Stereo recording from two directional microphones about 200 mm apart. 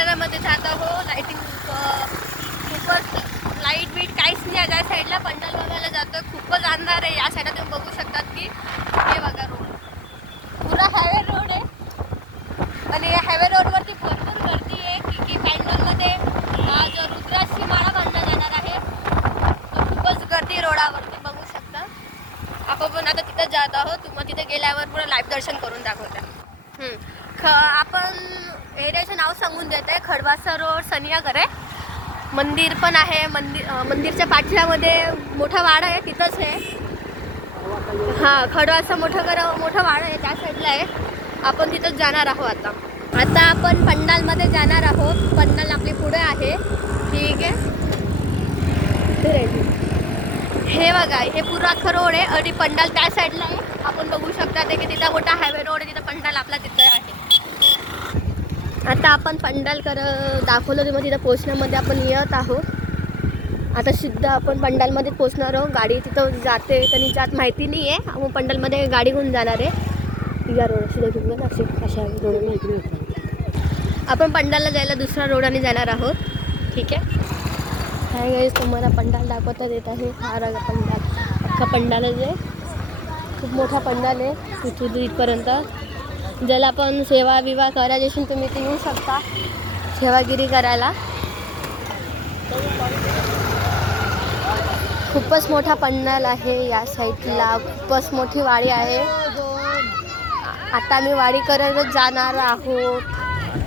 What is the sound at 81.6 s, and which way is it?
Speech, 30° right (ahead or behind).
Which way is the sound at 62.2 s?
15° right (ahead or behind).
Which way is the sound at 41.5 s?
5° right (ahead or behind).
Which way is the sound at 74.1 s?
5° right (ahead or behind).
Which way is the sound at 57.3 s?
25° left (ahead or behind).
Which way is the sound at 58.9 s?
10° right (ahead or behind).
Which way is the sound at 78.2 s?
15° right (ahead or behind).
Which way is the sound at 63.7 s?
20° right (ahead or behind).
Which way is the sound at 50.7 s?
5° right (ahead or behind).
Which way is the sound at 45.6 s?
Centre (ahead or behind).